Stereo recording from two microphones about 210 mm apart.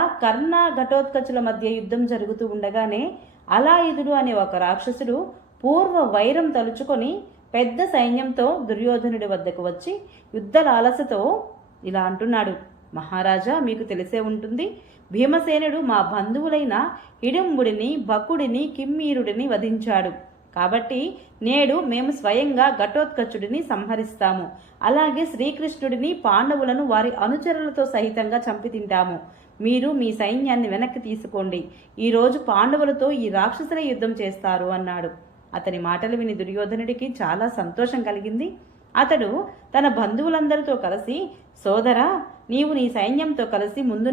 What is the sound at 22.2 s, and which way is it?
A woman's voice, 10° left (ahead or behind).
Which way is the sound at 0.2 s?
10° left (ahead or behind).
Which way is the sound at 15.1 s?
5° left (ahead or behind).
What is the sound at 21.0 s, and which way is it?
A woman's voice, 5° left (ahead or behind).